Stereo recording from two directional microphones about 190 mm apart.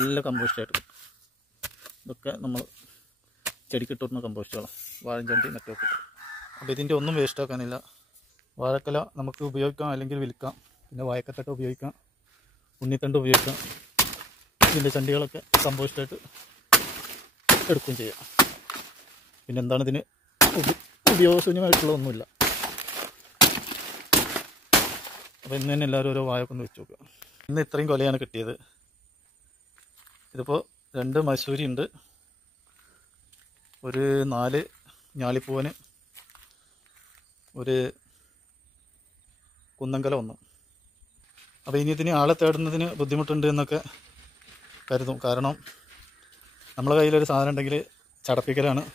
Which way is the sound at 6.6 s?
5° right (ahead or behind).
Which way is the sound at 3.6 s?
10° left (ahead or behind).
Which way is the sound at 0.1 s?
10° left (ahead or behind).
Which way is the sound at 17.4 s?
10° left (ahead or behind).